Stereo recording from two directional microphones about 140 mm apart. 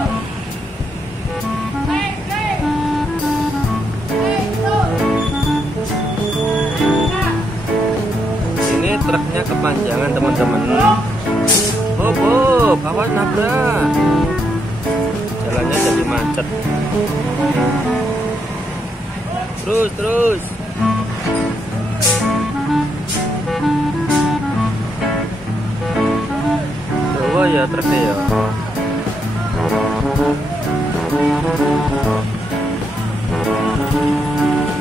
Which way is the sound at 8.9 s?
5° right (ahead or behind).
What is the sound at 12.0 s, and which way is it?
Speech, 15° right (ahead or behind).